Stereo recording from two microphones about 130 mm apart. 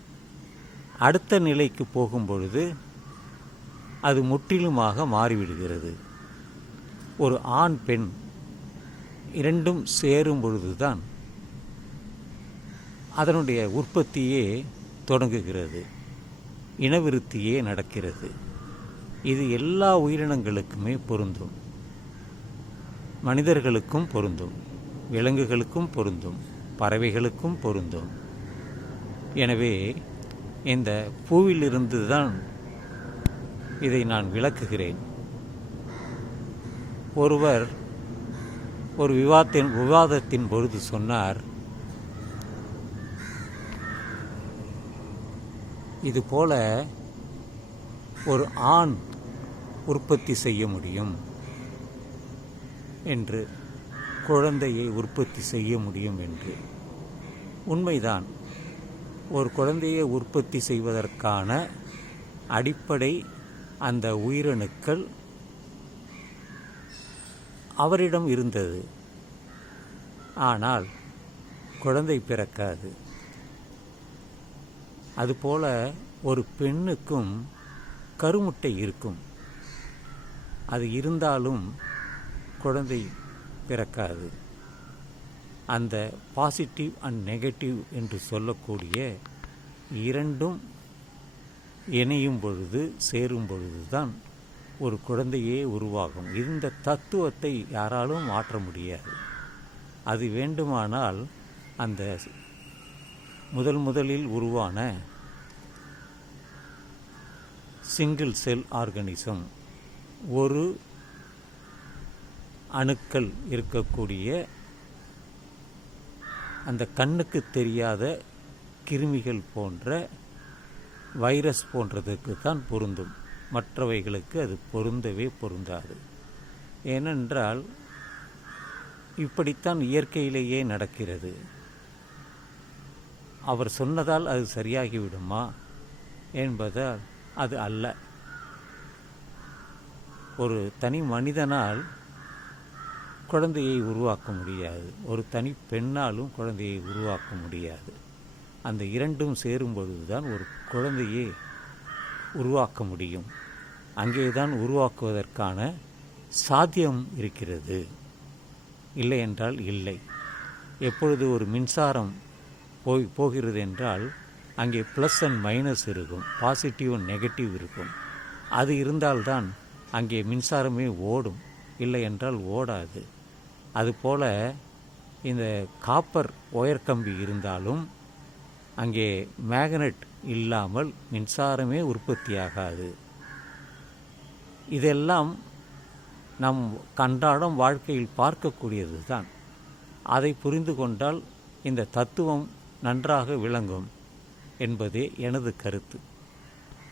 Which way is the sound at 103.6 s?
15° right (ahead or behind).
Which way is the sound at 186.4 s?
15° right (ahead or behind).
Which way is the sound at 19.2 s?
10° right (ahead or behind).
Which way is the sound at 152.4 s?
15° right (ahead or behind).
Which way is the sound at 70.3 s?
20° right (ahead or behind).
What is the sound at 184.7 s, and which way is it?
Speech, 15° right (ahead or behind).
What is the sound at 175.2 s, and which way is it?
Speech, 15° right (ahead or behind).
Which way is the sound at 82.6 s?
20° right (ahead or behind).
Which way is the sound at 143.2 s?
15° right (ahead or behind).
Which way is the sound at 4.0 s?
5° right (ahead or behind).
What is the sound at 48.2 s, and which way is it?
Speech, 25° right (ahead or behind).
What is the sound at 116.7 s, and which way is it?
Speech, 15° right (ahead or behind).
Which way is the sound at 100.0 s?
15° right (ahead or behind).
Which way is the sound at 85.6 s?
20° right (ahead or behind).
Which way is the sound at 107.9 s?
15° right (ahead or behind).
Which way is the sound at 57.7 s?
20° right (ahead or behind).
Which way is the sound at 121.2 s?
15° right (ahead or behind).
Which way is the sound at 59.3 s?
20° right (ahead or behind).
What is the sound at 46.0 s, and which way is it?
Speech, 25° right (ahead or behind).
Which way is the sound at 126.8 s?
15° right (ahead or behind).